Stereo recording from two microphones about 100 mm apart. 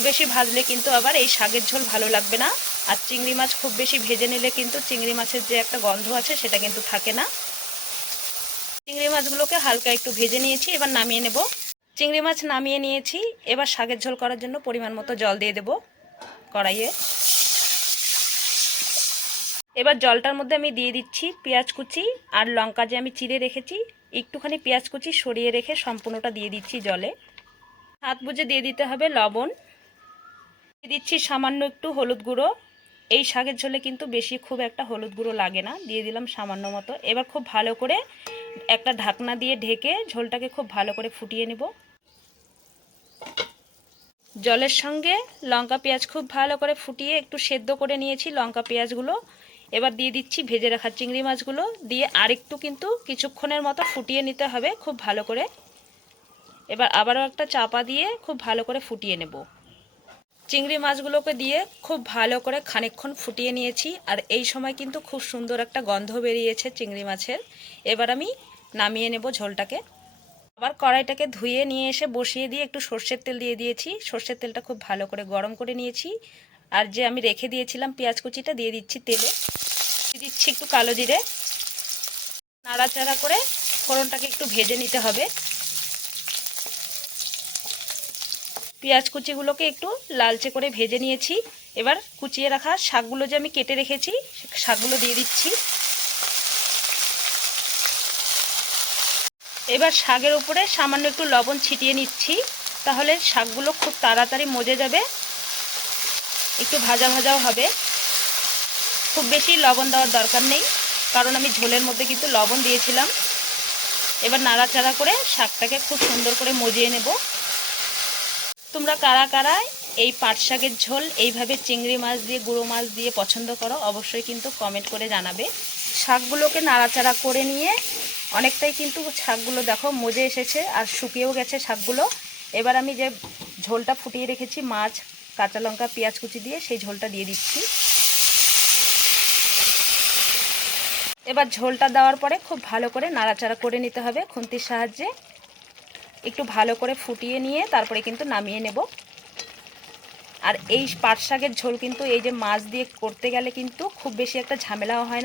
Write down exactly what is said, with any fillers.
বেশি ভাজলে কিন্তু আবার এই শাকের ঝোল ভালো লাগবে না। আর চিংড়ি মাছ খুব বেশি ভেজে নিলে কিন্তু চিংড়ি মাছের যে একটা গন্ধ আছে সেটা কিন্তু থাকে না। চিংড়ি মাছগুলোকে হালকা একটু ভেজে নিয়েছি, এবার নামিয়ে নেব। চিংড়ি মাছ নামিয়ে নিয়েছি, এবার শাকের ঝোল করার জন্য পরিমাণ মতো জল দিয়ে দেব কড়াইয়ে। এবার জলটার মধ্যে আমি দিয়ে দিচ্ছি পেঁয়াজ কুচি আর লঙ্কা যে আমি চিড়ে রেখেছি, একটুখানি পেঁয়াজ কুচি সরিয়ে রেখে সম্পূর্ণটা দিয়ে দিচ্ছি জলে। হাত বুঝে দিয়ে দিতে হবে লবণ, দিয়ে দিচ্ছি সামান্য একটু হলুদ গুঁড়ো। এই শাকের ঝোলে কিন্তু বেশি খুব একটা হলুদ গুঁড়ো লাগে না, দিয়ে দিলাম সামান্য মতো। এবার খুব ভালো করে একটা ঢাকনা দিয়ে ঢেকে ঝোলটাকে খুব ভালো করে ফুটিয়ে নেব। জলের সঙ্গে লঙ্কা পেঁয়াজ খুব ভালো করে ফুটিয়ে একটু সেদ্ধ করে নিয়েছি লঙ্কা পেঁয়াজগুলো। এবার দিয়ে দিচ্ছি ভেজে রাখা চিংড়ি মাছগুলো, দিয়ে আরেকটু কিন্তু কিছুক্ষণের মতো ফুটিয়ে নিতে হবে খুব ভালো করে। এবার আবারও একটা চাপা দিয়ে খুব ভালো করে ফুটিয়ে নেব। চিংড়ি মাছগুলোকে দিয়ে খুব ভালো করে খানিকক্ষণ ফুটিয়ে নিয়েছি, আর এই সময় কিন্তু খুব সুন্দর একটা গন্ধ বেরিয়েছে চিংড়ি মাছের। এবার আমি নামিয়ে নেব ঝোলটাকে। আবার কড়াইটাকে ধুয়ে নিয়ে এসে বসিয়ে দিয়ে একটু সর্ষের তেল দিয়ে দিয়েছি। সর্ষের তেলটা খুব ভালো করে গরম করে নিয়েছি, আর যে আমি রেখে দিয়েছিলাম পেঁয়াজ কুচিটা দিয়ে দিচ্ছি তেলে। দিয়ে দিচ্ছি একটু কালো জিরে, নাড়াচাড়া করে ফোড়নটাকে একটু ভেজে নিতে হবে। পেঁয়াজ কুচিগুলোকে একটু লালচে করে ভেজে নিয়েছি। এবার কুচিয়ে রাখা শাকগুলো যে আমি কেটে রেখেছি শাকগুলো দিয়ে দিচ্ছি। এবার শাকের উপরে সামান্য একটু লবণ ছিটিয়ে নিচ্ছি, তাহলে শাকগুলো খুব তাড়াতাড়ি মজে যাবে, একটু ভাজা ভাজাও হবে। খুব বেশি লবণ দেওয়ার দরকার নেই, কারণ আমি ঝোলের মধ্যে কিন্তু লবণ দিয়েছিলাম। এবার নাড়াচাড়া করে শাকটাকে খুব সুন্দর করে মজিয়ে নেব। তোমরা কারা কারা এই পাট শাকের ঝোল এইভাবে চিংড়ি মাছ দিয়ে গুঁড়ো মাছ দিয়ে পছন্দ করো অবশ্যই কিন্তু কমেন্ট করে জানাবে। শাকগুলোকে নাড়াচাড়া করে নিয়ে অনেকটাই কিন্তু শাকগুলো দেখো মজে এসেছে আর শুকিয়েও গেছে শাকগুলো। এবার আমি যে ঝোলটা ফুটিয়ে রেখেছি মাছ কাঁচা লঙ্কা পেঁয়াজ কুচি দিয়ে, সেই ঝোলটা দিয়ে দিচ্ছি। এবার ঝোলটা দেওয়ার পরে খুব ভালো করে নাড়াচাড়া করে নিতে হবে খুন্তির সাহায্যে। একটু ভালো করে ফুটিয়ে নিয়ে তারপরে কিন্তু নামিয়ে নেব। আর এই পাট শাকের ঝোল কিন্তু এই যে মাছ দিয়ে করতে গেলে কিন্তু খুব বেশি একটা ঝামেলাও হয় না।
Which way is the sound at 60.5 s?
Centre (ahead or behind).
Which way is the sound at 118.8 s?
Centre (ahead or behind).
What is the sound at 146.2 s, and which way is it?
Speech, 5° right (ahead or behind).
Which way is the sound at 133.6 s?
20° right (ahead or behind).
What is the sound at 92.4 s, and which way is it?
Speech, 5° left (ahead or behind).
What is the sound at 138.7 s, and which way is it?
Steam, centre (ahead or behind).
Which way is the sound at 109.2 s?
Centre (ahead or behind).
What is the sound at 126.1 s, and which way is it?
Speech, 5° left (ahead or behind).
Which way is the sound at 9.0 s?
10° left (ahead or behind).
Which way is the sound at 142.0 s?
Centre (ahead or behind).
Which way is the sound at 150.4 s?
5° right (ahead or behind).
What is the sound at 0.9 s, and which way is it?
Speech, 10° left (ahead or behind).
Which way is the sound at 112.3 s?
Centre (ahead or behind).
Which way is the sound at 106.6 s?
Centre (ahead or behind).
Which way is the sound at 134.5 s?
10° right (ahead or behind).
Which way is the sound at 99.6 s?
Centre (ahead or behind).